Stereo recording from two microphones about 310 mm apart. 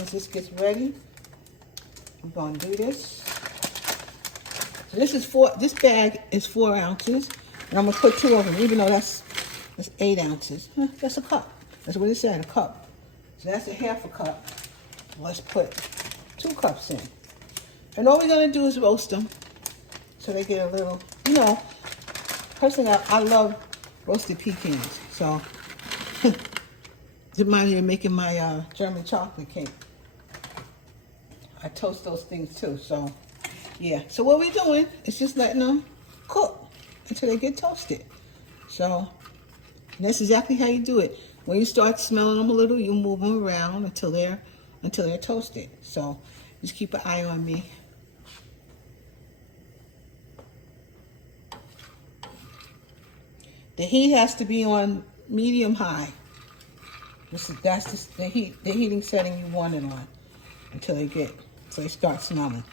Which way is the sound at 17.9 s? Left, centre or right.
Centre.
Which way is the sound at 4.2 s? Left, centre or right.
Centre.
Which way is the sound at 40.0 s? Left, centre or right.
Left.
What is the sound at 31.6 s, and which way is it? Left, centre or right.
Speech, centre.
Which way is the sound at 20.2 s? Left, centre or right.
Centre.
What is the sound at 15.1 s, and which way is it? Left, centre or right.
Speech, left.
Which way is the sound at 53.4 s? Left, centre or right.
Centre.